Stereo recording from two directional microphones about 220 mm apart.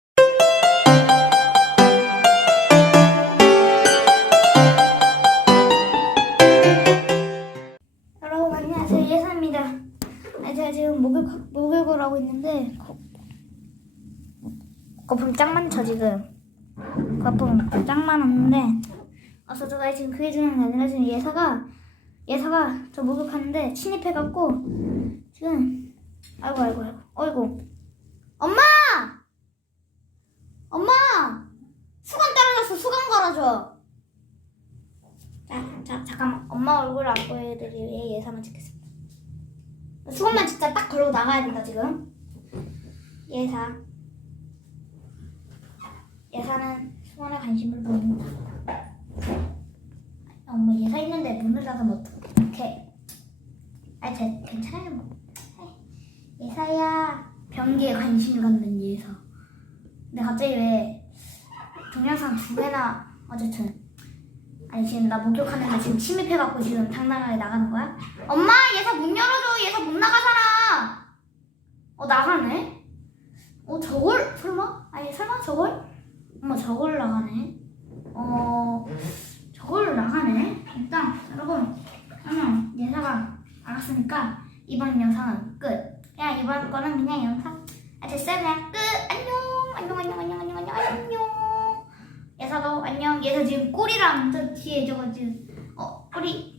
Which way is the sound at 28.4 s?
10° left (ahead or behind).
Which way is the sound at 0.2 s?
Centre (ahead or behind).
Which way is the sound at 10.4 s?
25° left (ahead or behind).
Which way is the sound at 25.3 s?
20° left (ahead or behind).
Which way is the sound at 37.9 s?
10° left (ahead or behind).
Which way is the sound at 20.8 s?
15° left (ahead or behind).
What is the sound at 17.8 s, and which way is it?
Speech, 20° left (ahead or behind).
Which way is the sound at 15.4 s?
20° left (ahead or behind).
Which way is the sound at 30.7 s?
30° left (ahead or behind).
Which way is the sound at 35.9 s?
50° left (ahead or behind).